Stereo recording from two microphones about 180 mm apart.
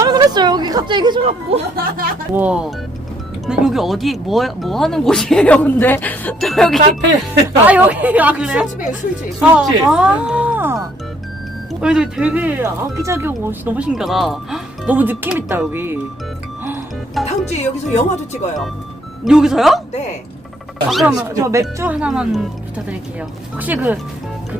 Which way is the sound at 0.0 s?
20° right (ahead or behind).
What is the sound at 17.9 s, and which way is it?
Speech, 40° left (ahead or behind).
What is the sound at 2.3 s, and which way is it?
Speech, 5° right (ahead or behind).